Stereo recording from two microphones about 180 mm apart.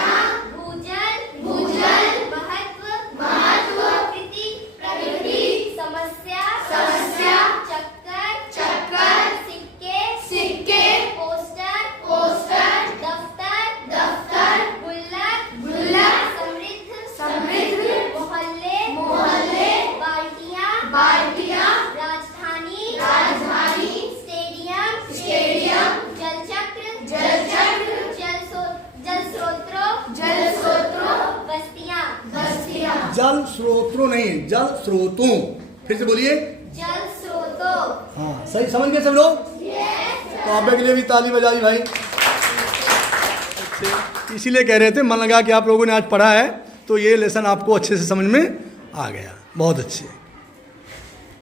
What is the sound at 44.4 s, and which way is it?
A man's voice, centre (ahead or behind).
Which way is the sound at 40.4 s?
30° right (ahead or behind).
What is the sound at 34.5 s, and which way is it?
Speech, 55° right (ahead or behind).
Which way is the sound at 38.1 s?
35° right (ahead or behind).